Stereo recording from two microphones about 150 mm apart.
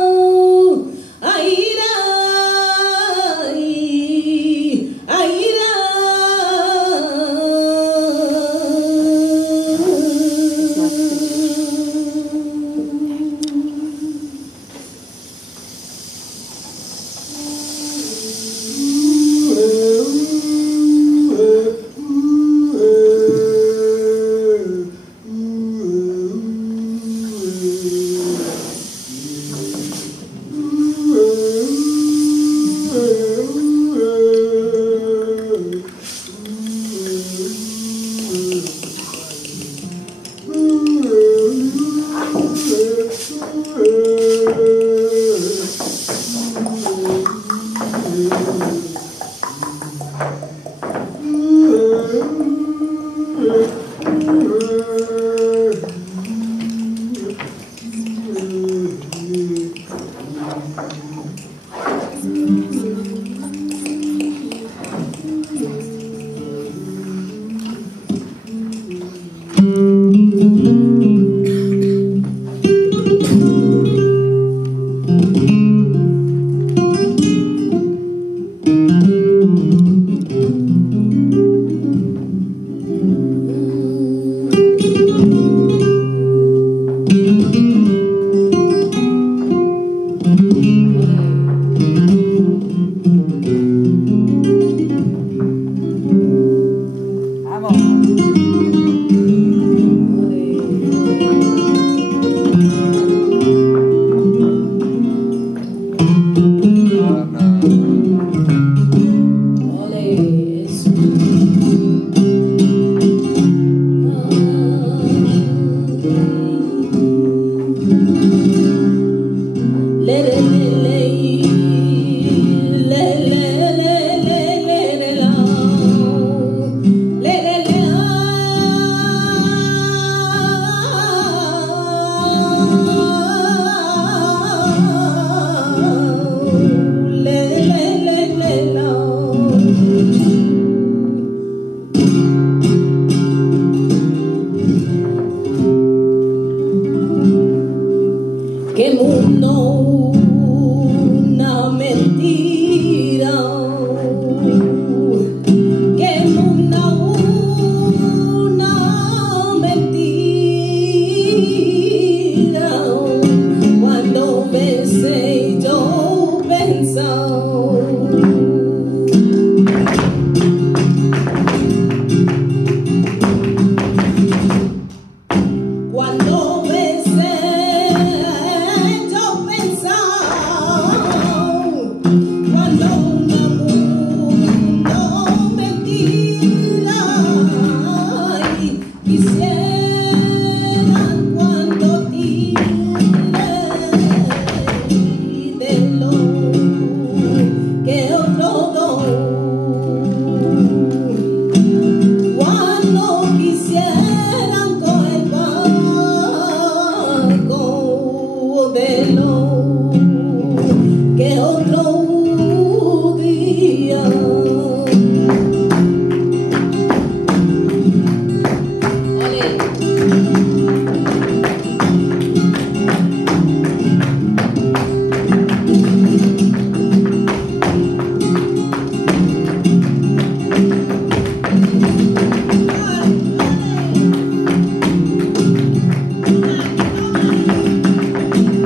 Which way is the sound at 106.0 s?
45° left (ahead or behind).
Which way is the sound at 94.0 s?
50° left (ahead or behind).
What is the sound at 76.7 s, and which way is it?
Music, 55° left (ahead or behind).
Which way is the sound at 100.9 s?
55° left (ahead or behind).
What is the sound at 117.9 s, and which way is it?
Music, 50° left (ahead or behind).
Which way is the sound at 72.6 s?
50° left (ahead or behind).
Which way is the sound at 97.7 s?
50° left (ahead or behind).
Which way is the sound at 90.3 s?
50° left (ahead or behind).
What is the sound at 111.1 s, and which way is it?
Music, 50° left (ahead or behind).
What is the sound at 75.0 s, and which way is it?
Music, 50° left (ahead or behind).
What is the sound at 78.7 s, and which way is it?
Music, 50° left (ahead or behind).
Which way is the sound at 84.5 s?
50° left (ahead or behind).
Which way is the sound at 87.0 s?
50° left (ahead or behind).